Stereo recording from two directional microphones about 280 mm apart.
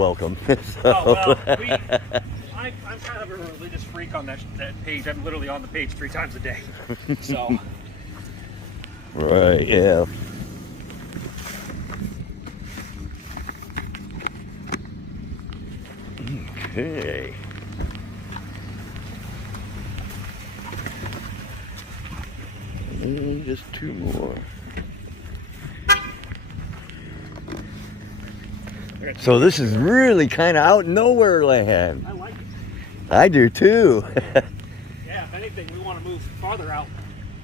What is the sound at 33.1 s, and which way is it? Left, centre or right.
Speech, centre.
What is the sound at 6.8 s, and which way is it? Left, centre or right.
Speech, centre.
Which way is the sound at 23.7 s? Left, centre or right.
Centre.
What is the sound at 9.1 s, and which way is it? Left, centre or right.
Speech, centre.